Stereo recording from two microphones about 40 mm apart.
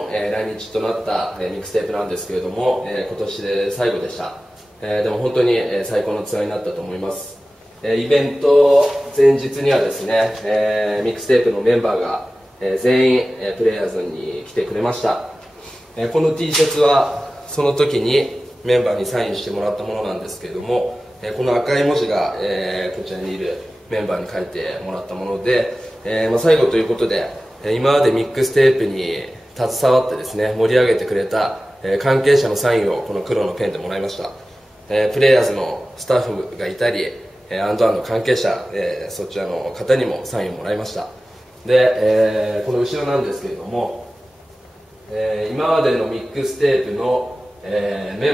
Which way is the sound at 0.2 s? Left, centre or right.
Centre.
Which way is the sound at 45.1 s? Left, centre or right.
Centre.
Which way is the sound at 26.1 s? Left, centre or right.
Centre.